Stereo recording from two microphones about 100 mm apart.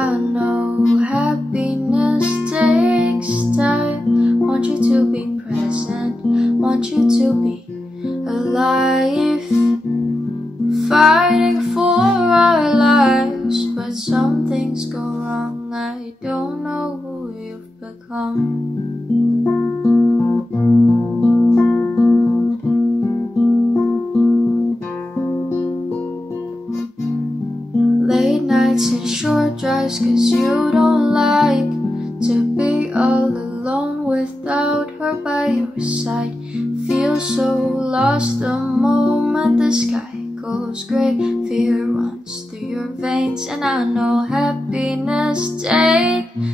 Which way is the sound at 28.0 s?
5° right (ahead or behind).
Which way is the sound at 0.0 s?
15° right (ahead or behind).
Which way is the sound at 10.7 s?
5° right (ahead or behind).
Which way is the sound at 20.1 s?
25° left (ahead or behind).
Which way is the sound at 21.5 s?
15° left (ahead or behind).